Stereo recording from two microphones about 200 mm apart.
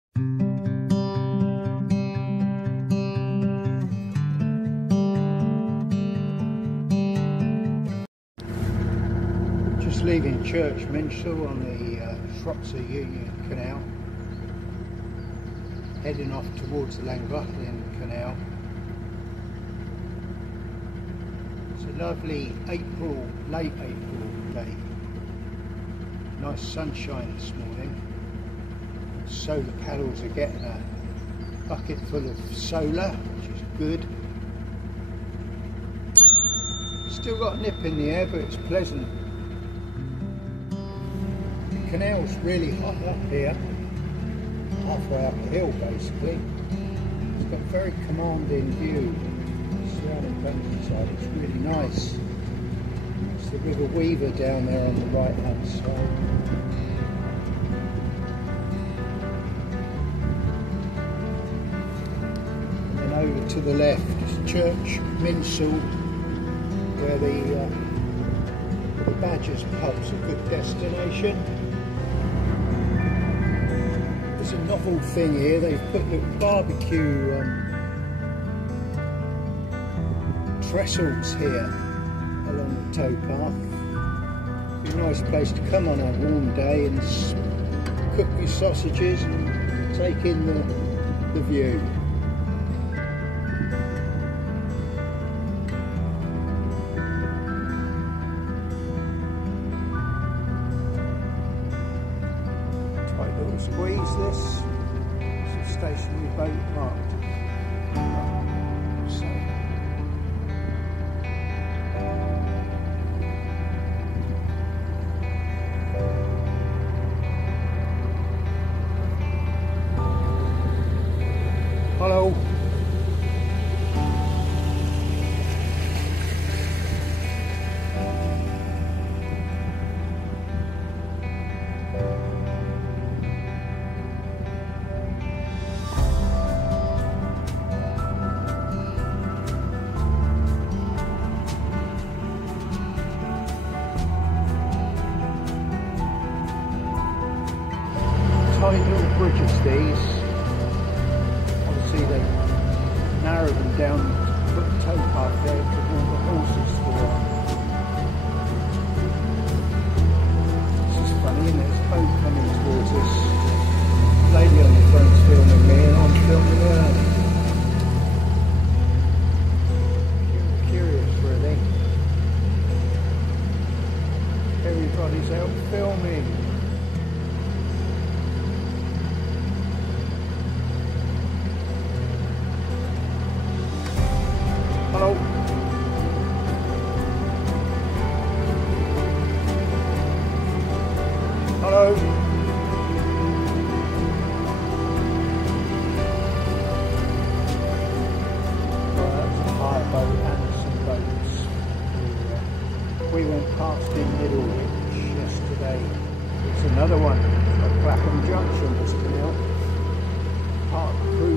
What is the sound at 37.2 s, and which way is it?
Speech, 5° left (ahead or behind).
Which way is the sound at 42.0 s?
50° left (ahead or behind).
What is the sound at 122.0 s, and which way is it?
Music, 10° left (ahead or behind).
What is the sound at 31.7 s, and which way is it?
Speech, 5° left (ahead or behind).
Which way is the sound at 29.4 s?
5° left (ahead or behind).